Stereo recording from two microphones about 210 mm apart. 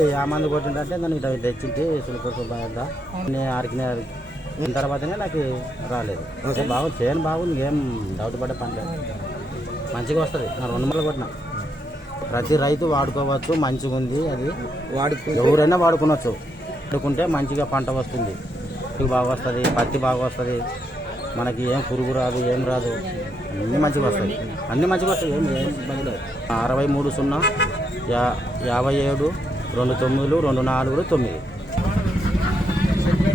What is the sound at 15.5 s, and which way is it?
A man's voice, 15° left (ahead or behind).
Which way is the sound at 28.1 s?
5° left (ahead or behind).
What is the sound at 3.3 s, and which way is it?
A man's voice, 10° left (ahead or behind).